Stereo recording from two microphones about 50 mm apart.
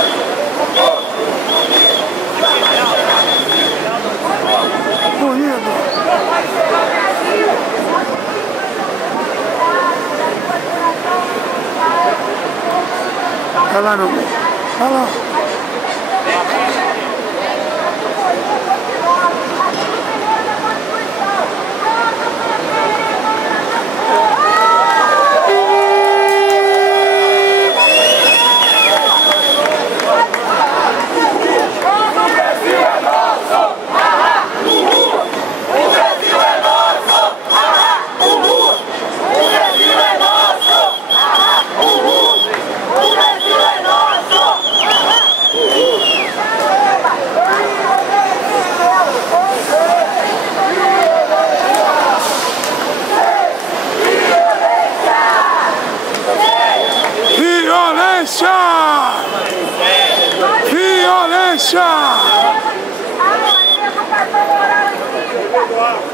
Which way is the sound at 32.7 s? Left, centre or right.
Left.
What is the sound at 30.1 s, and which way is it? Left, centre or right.
Chatter, left.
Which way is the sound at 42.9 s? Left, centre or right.
Left.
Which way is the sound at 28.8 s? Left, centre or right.
Left.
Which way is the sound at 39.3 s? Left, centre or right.
Left.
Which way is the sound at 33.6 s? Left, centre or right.
Centre.